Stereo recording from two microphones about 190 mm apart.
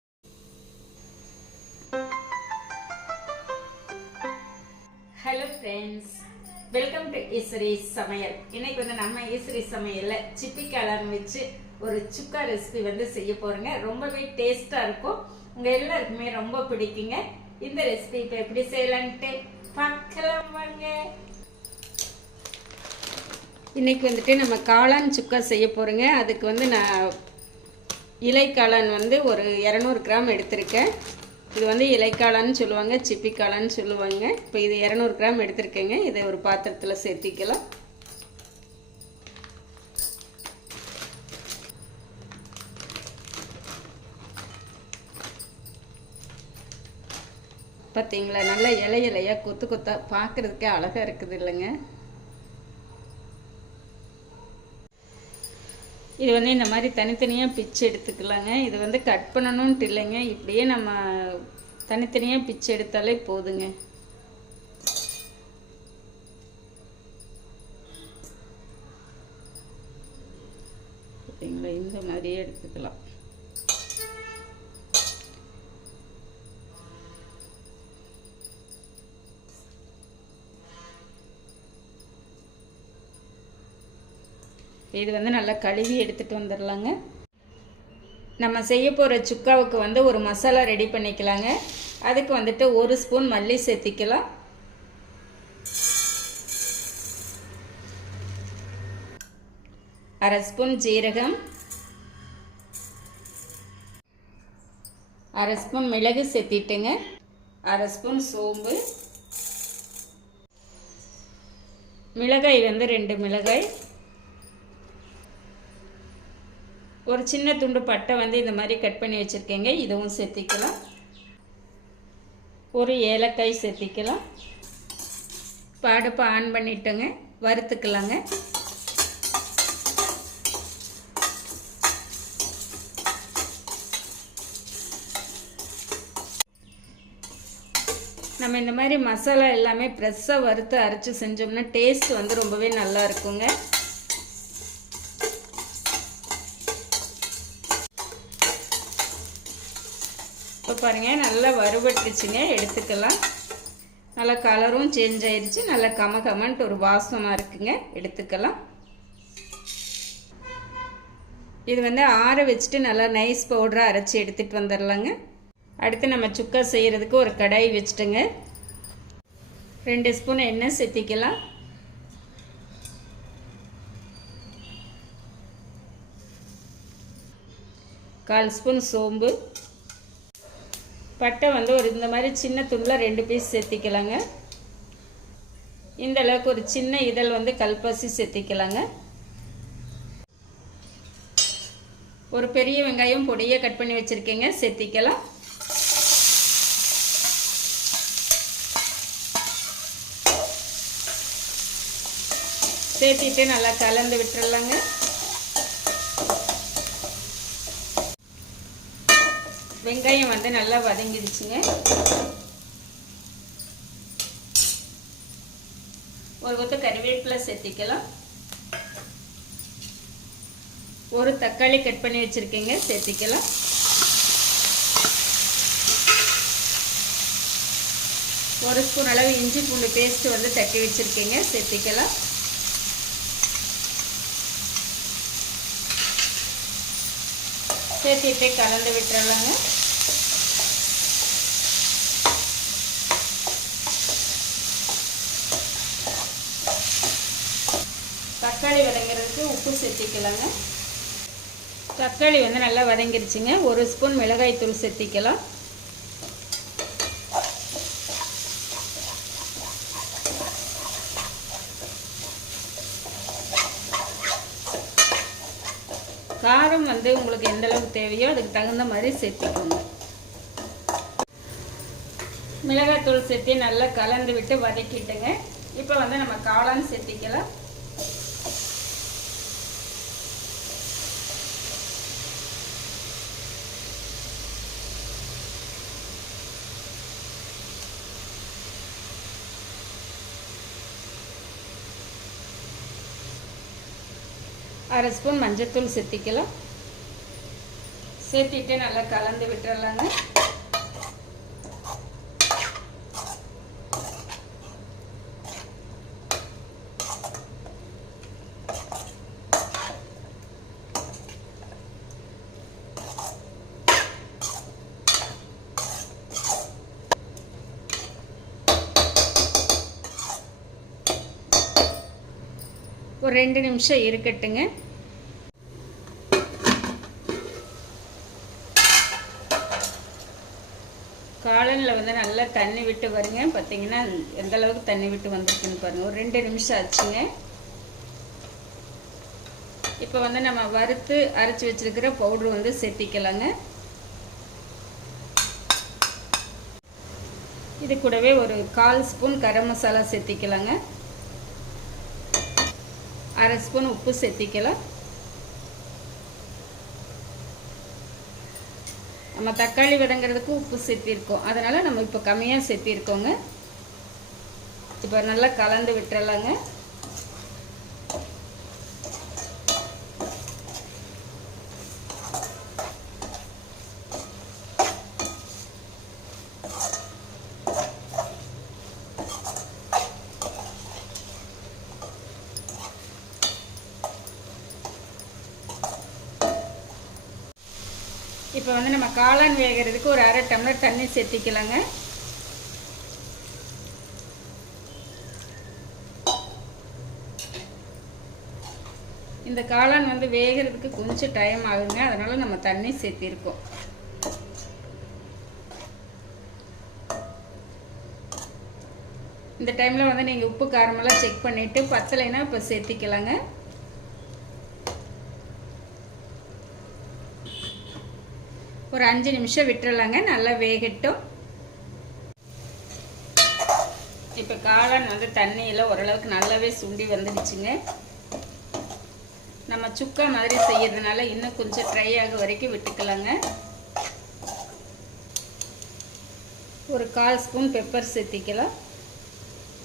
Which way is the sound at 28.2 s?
60° right (ahead or behind).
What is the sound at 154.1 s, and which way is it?
A woman's voice, 65° right (ahead or behind).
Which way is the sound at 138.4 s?
65° right (ahead or behind).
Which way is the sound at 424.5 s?
65° right (ahead or behind).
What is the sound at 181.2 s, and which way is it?
A woman's voice, 35° right (ahead or behind).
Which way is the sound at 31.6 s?
60° right (ahead or behind).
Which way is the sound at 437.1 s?
45° right (ahead or behind).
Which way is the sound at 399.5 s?
60° right (ahead or behind).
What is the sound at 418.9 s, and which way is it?
Speech, 60° right (ahead or behind).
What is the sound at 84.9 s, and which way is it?
A woman's voice, 55° right (ahead or behind).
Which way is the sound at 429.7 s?
65° right (ahead or behind).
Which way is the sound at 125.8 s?
65° right (ahead or behind).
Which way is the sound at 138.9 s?
65° right (ahead or behind).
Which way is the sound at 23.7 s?
50° right (ahead or behind).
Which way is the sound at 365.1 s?
65° right (ahead or behind).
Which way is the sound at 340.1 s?
65° right (ahead or behind).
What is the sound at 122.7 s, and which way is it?
A woman's voice, 35° right (ahead or behind).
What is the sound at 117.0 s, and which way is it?
A woman's voice, 60° right (ahead or behind).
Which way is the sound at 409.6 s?
65° right (ahead or behind).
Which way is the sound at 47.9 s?
55° right (ahead or behind).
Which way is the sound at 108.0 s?
60° right (ahead or behind).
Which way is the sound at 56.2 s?
60° right (ahead or behind).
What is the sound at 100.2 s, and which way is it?
A woman's voice, 45° right (ahead or behind).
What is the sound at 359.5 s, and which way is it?
Speech, 50° right (ahead or behind).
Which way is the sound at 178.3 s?
60° right (ahead or behind).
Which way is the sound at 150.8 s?
70° right (ahead or behind).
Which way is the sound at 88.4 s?
45° right (ahead or behind).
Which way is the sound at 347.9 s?
65° right (ahead or behind).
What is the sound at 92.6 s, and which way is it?
A woman's voice, 50° right (ahead or behind).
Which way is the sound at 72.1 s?
65° right (ahead or behind).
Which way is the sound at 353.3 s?
60° right (ahead or behind).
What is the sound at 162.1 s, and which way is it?
A woman's voice, 55° right (ahead or behind).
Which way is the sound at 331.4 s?
65° right (ahead or behind).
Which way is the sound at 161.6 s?
55° right (ahead or behind).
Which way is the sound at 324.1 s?
60° right (ahead or behind).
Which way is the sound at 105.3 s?
25° right (ahead or behind).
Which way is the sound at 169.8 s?
45° right (ahead or behind).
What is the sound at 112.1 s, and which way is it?
A woman's voice, 55° right (ahead or behind).